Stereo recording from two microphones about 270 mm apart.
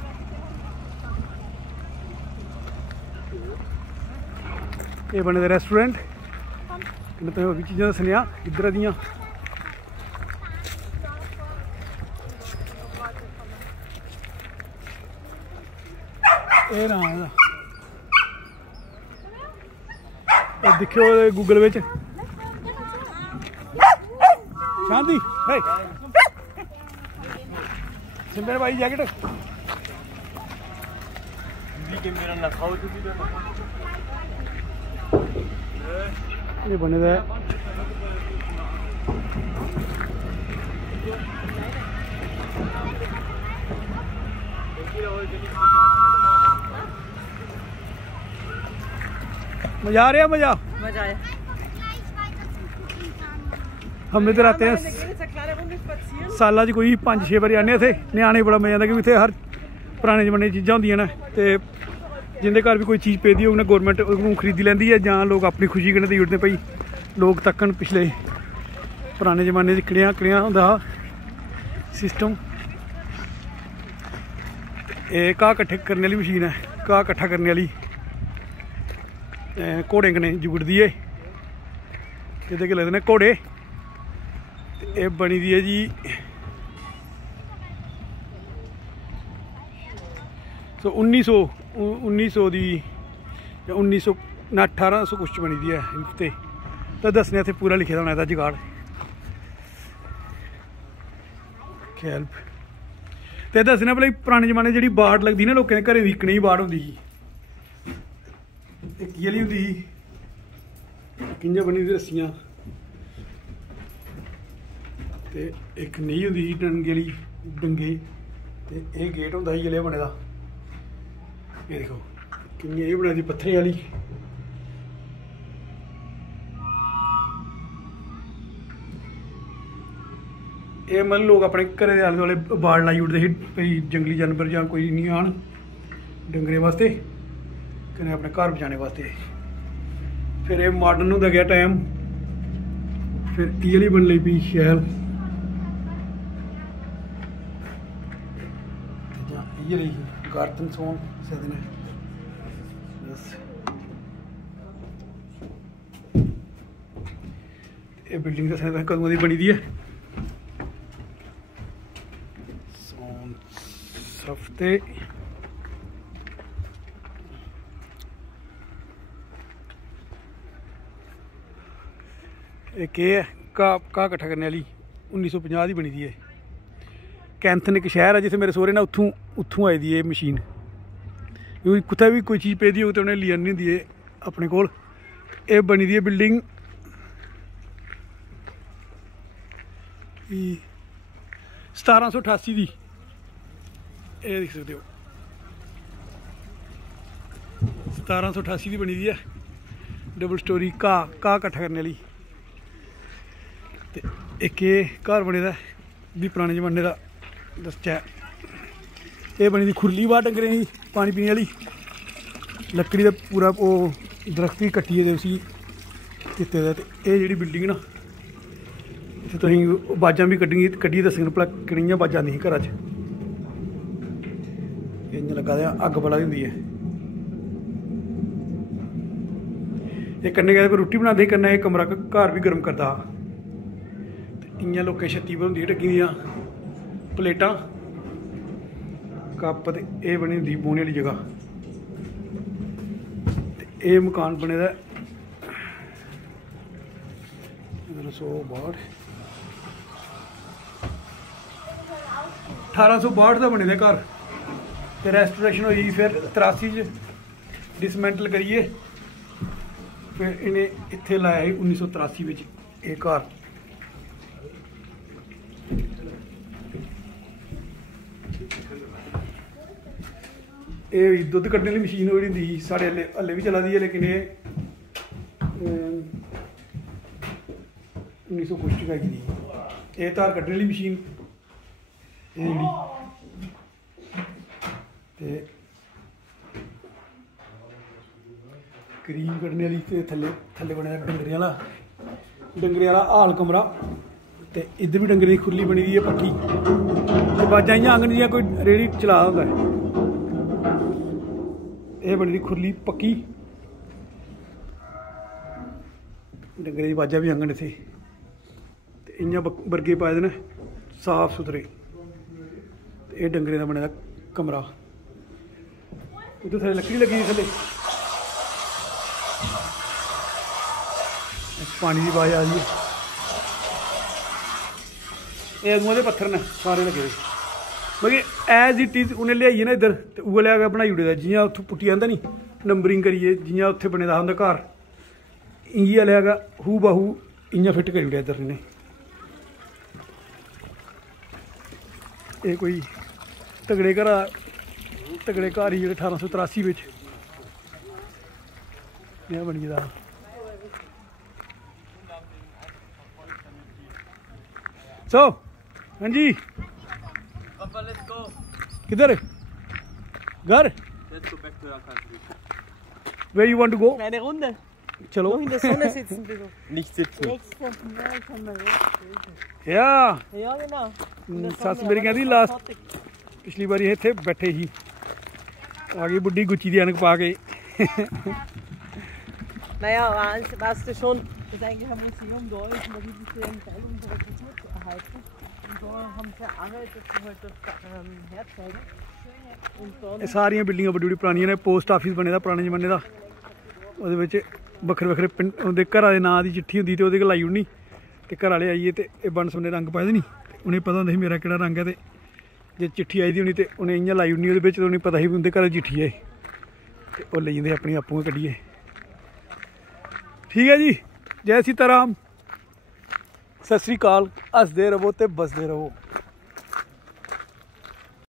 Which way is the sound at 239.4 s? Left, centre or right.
Centre.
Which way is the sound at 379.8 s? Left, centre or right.
Centre.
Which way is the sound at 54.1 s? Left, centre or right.
Centre.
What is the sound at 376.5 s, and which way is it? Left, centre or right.
Speech, centre.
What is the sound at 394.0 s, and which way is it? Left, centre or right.
Speech, centre.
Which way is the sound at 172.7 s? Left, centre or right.
Centre.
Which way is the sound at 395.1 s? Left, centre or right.
Centre.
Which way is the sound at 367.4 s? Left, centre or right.
Left.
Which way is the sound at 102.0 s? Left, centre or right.
Centre.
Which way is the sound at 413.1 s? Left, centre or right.
Left.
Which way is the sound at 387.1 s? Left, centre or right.
Left.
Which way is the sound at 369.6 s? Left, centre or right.
Centre.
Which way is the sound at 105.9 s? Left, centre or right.
Centre.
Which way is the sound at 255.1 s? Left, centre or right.
Centre.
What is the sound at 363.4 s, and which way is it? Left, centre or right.
Speech, centre.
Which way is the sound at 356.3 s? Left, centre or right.
Left.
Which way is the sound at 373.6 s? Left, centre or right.
Centre.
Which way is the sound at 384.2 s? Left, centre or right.
Left.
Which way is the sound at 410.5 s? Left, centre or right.
Centre.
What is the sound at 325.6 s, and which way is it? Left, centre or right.
Speech, centre.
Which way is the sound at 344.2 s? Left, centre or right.
Left.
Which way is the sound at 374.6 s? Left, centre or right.
Left.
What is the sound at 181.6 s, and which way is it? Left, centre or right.
A man's voice, centre.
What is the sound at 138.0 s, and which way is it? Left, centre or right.
A man's voice, centre.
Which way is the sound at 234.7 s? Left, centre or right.
Centre.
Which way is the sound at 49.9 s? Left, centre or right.
Centre.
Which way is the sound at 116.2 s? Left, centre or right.
Centre.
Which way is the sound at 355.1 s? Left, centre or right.
Centre.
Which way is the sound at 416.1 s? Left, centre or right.
Left.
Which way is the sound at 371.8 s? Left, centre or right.
Centre.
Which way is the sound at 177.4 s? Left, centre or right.
Centre.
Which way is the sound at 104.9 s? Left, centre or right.
Centre.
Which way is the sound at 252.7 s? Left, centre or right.
Centre.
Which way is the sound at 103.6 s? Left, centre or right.
Centre.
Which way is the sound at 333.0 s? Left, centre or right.
Centre.